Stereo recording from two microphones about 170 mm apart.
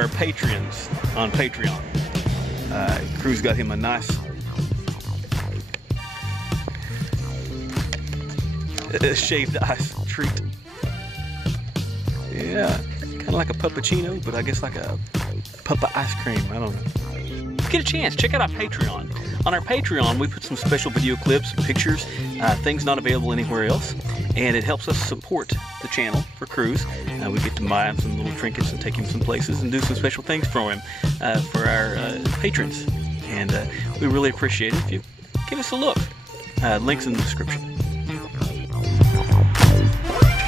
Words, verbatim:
Our Patreons on Patreon. Uh, Cruz got him a nice uh, shaved ice treat. Yeah, kind of like a puppuccino, but I guess like a puppa ice cream. I don't know. Get a chance, check out our Patreon. On our Patreon, we put some special video clips, pictures, uh, things not available anywhere else, and it helps us support the channel for Cruz. Uh, we get to buy him some little trinkets and take him some places and do some special things for him, uh, for our uh, patrons. And uh, we really appreciate it if you give us a look. Uh, links in the description.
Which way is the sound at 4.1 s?
Centre (ahead or behind).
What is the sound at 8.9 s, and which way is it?
Speech, 5° right (ahead or behind).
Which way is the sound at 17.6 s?
Centre (ahead or behind).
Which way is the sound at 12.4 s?
15° right (ahead or behind).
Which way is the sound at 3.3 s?
15° right (ahead or behind).